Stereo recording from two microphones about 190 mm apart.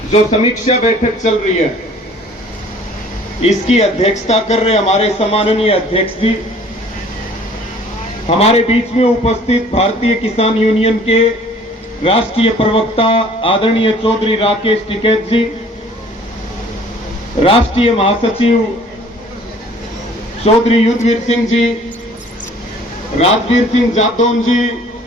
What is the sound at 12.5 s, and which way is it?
A man's voice, 30° left (ahead or behind).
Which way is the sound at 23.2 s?
35° left (ahead or behind).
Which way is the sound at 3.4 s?
35° left (ahead or behind).